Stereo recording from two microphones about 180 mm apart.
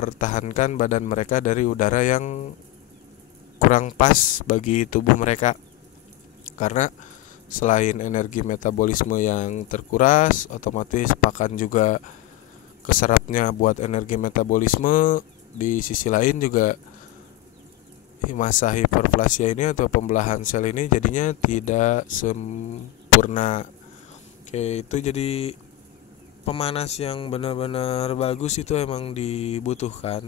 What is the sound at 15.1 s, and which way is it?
Speech, 45° left (ahead or behind).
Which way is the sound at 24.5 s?
40° left (ahead or behind).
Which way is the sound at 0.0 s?
45° left (ahead or behind).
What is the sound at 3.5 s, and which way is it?
Speech, 45° left (ahead or behind).